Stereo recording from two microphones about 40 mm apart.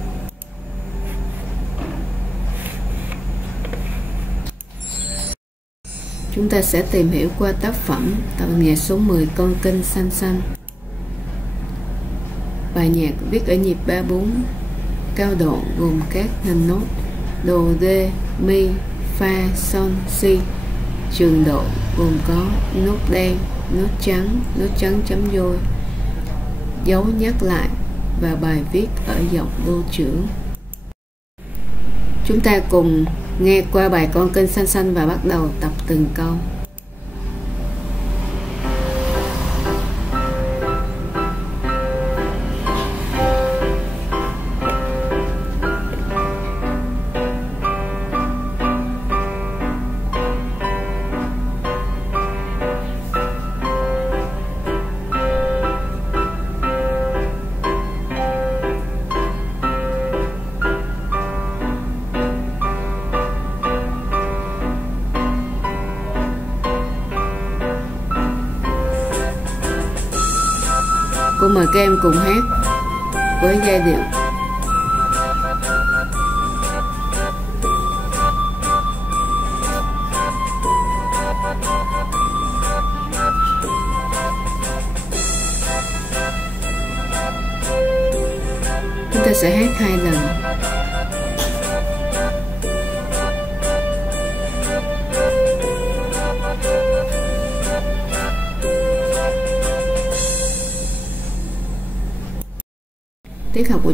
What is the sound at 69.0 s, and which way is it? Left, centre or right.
Music, right.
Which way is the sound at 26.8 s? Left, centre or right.
Centre.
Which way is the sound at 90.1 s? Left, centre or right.
Right.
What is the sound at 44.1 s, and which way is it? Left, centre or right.
Music, right.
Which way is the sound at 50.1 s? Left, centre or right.
Right.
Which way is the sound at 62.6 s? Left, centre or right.
Right.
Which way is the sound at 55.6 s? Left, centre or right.
Right.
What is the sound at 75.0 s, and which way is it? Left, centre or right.
Music, right.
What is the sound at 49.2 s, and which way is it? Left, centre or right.
Music, right.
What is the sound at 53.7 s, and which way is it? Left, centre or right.
Music, centre.